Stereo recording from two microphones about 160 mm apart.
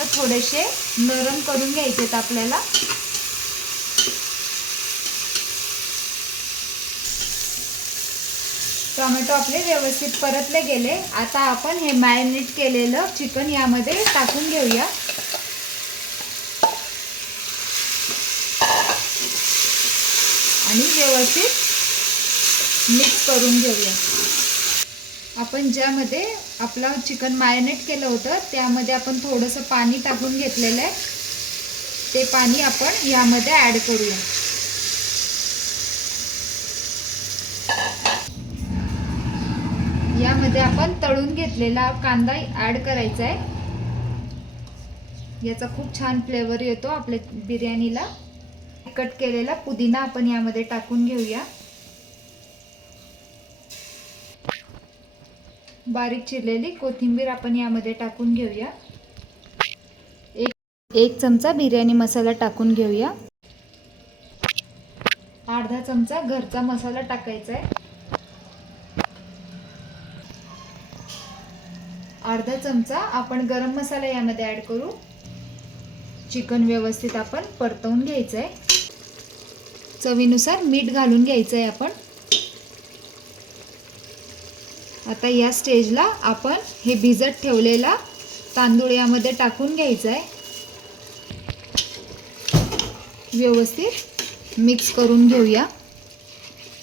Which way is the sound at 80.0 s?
60° right (ahead or behind).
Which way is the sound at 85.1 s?
50° right (ahead or behind).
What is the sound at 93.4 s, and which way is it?
Speech, 60° right (ahead or behind).